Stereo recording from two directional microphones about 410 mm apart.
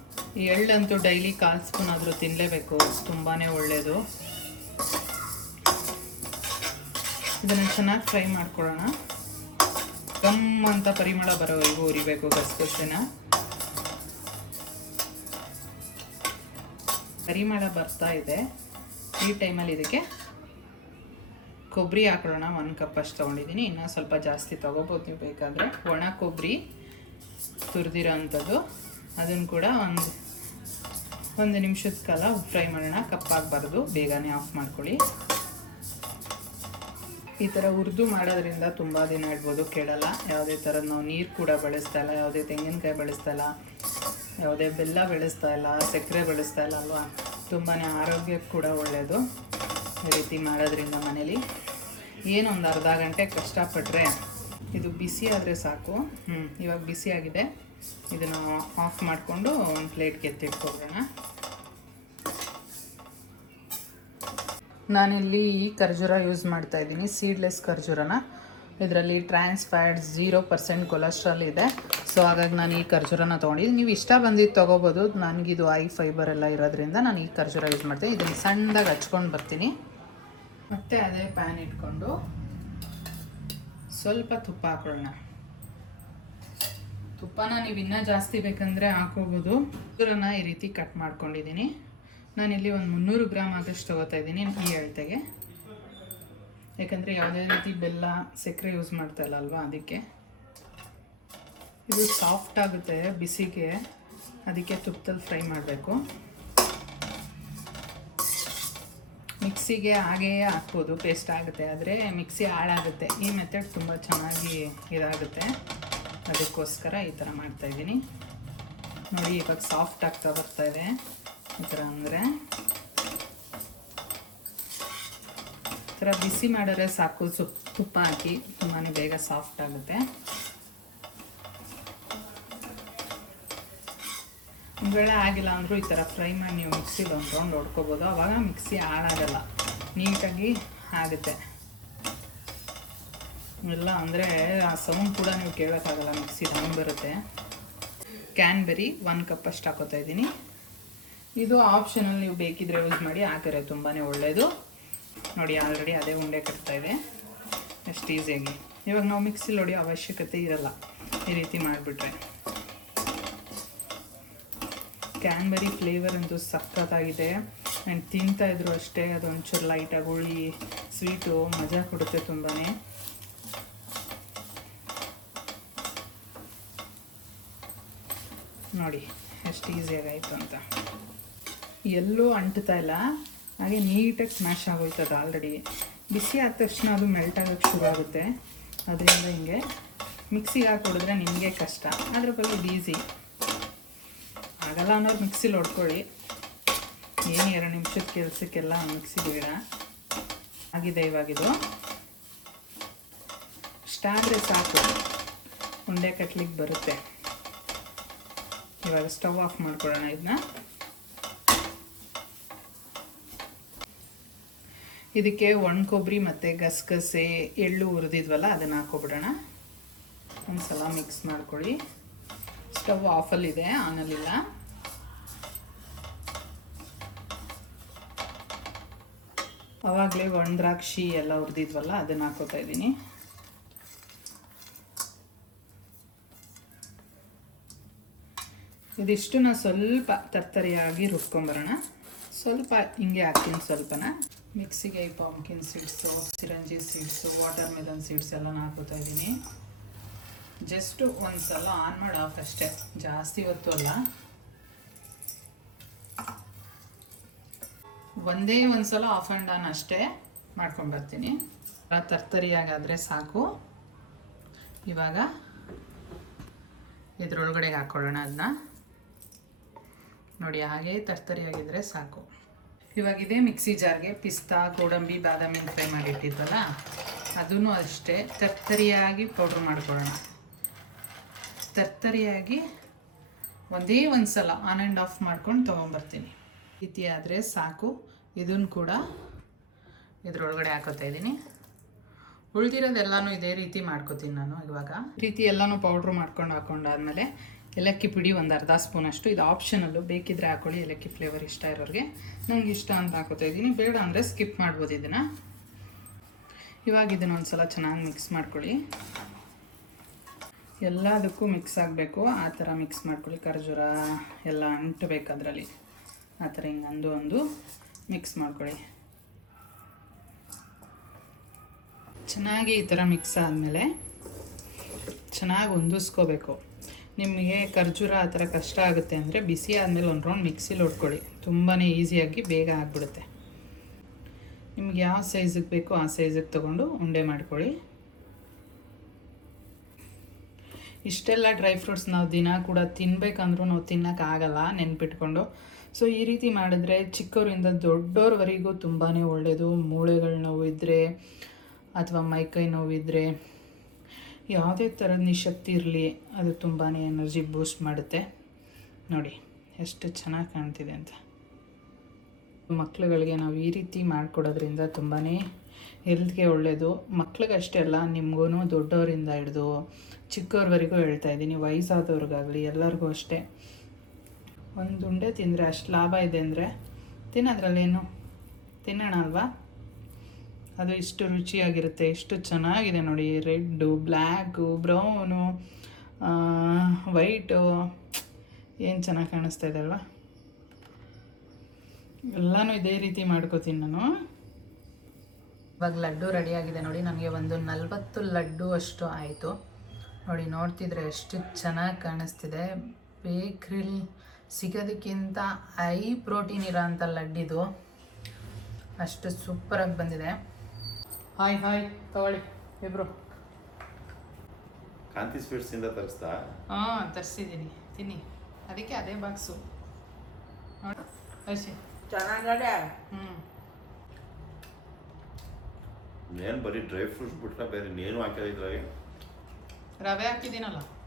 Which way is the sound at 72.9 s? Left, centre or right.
Centre.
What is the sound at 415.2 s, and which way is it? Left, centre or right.
Speech, centre.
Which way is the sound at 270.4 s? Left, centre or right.
Centre.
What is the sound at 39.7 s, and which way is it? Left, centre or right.
Speech, centre.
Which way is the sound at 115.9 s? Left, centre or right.
Centre.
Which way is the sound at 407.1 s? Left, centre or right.
Centre.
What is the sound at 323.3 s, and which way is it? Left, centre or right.
Speech, centre.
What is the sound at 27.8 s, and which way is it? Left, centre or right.
Dishes, centre.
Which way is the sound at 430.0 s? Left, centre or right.
Centre.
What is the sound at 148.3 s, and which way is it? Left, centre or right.
Speech, centre.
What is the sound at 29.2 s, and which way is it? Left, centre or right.
Speech, centre.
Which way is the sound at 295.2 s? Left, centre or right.
Centre.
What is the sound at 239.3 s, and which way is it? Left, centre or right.
Speech, centre.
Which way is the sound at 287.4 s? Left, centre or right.
Centre.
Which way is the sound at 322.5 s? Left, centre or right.
Centre.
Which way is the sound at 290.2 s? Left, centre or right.
Centre.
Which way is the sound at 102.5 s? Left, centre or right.
Centre.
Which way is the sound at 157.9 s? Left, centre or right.
Centre.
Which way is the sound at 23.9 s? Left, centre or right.
Centre.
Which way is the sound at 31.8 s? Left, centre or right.
Centre.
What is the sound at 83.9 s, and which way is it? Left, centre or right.
A woman's voice, centre.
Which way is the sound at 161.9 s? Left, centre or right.
Centre.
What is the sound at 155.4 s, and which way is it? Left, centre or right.
Speech, centre.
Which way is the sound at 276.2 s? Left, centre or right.
Right.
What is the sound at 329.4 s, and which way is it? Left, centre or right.
Speech, centre.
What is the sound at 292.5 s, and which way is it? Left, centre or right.
Speech, centre.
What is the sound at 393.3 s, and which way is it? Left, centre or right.
Speech, centre.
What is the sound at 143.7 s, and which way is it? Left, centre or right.
Speech, centre.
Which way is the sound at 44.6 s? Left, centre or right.
Centre.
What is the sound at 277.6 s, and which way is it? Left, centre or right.
Speech, right.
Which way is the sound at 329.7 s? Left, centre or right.
Centre.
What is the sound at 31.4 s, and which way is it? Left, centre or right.
Dishes, centre.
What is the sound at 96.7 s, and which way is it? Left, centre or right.
Speech, centre.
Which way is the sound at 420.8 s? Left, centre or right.
Centre.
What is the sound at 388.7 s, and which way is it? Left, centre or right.
Speech, centre.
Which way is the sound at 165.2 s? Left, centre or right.
Centre.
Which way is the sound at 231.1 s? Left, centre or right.
Centre.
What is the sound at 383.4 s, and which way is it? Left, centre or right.
Speech, centre.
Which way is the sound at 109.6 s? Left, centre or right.
Centre.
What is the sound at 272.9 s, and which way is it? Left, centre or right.
Speech, right.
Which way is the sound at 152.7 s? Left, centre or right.
Centre.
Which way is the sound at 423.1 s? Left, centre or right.
Centre.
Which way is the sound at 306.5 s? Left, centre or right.
Centre.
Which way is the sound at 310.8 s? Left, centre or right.
Centre.